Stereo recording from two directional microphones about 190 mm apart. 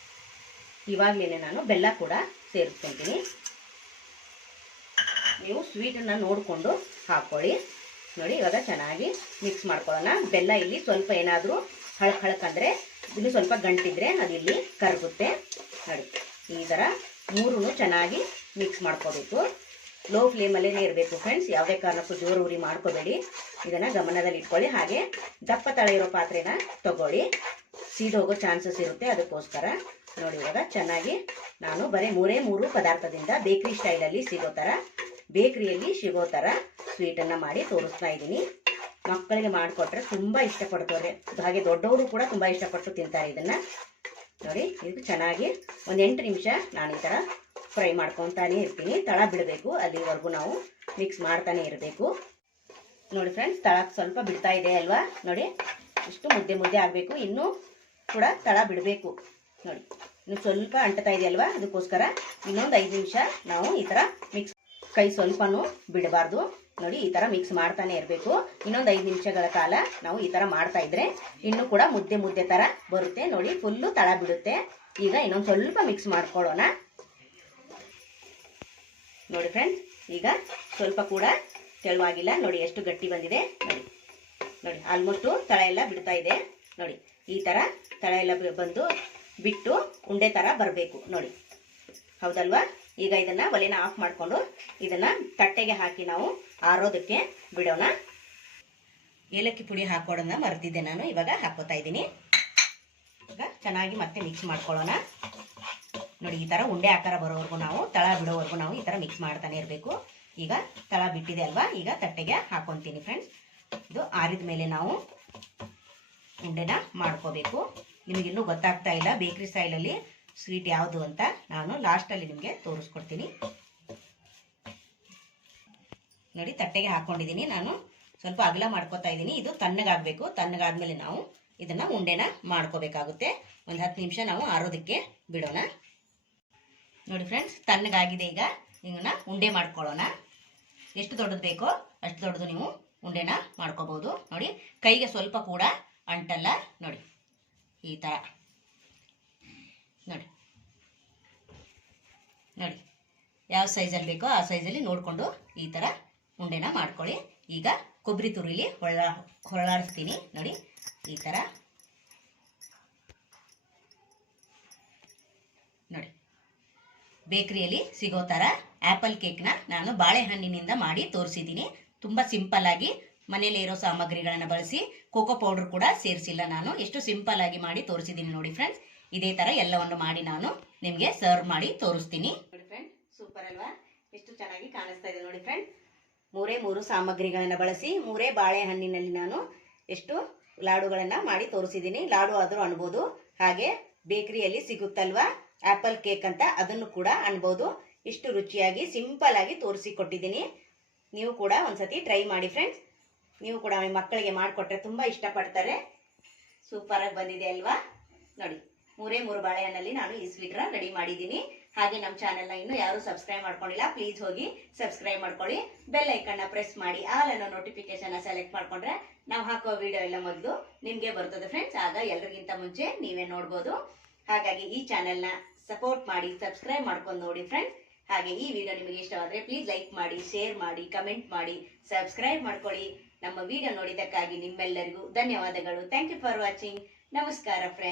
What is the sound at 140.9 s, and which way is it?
Speech, 45° right (ahead or behind).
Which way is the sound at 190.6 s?
45° right (ahead or behind).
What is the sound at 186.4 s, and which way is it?
A woman's voice, 40° right (ahead or behind).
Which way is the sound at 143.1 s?
45° right (ahead or behind).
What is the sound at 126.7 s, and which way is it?
Speech, 50° right (ahead or behind).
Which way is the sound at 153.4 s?
45° right (ahead or behind).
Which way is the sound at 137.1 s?
50° right (ahead or behind).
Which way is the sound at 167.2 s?
45° right (ahead or behind).